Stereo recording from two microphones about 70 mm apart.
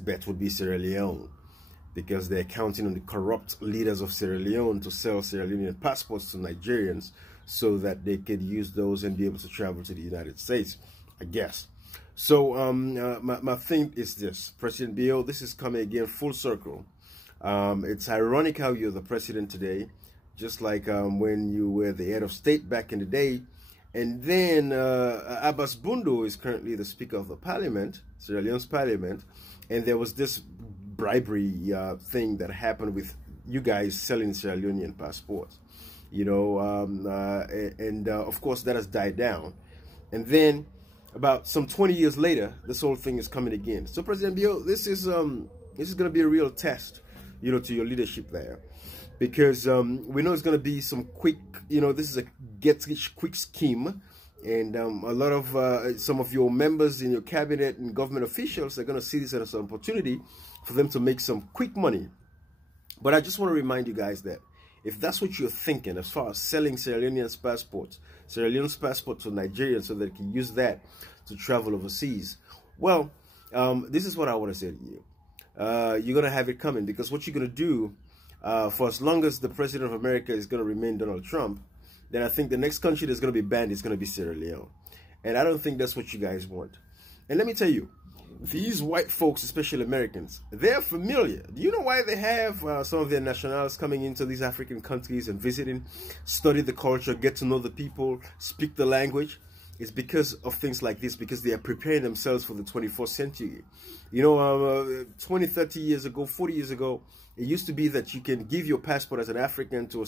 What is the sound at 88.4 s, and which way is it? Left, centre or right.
Speech, right.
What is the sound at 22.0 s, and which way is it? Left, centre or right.
Speech, right.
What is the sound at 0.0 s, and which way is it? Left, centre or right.
Speech, right.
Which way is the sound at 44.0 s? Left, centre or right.
Right.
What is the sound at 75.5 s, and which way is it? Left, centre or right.
Speech, right.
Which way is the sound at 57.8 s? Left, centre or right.
Right.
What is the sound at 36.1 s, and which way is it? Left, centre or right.
Speech, right.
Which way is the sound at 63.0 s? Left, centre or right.
Right.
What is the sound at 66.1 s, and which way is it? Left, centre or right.
Speech, right.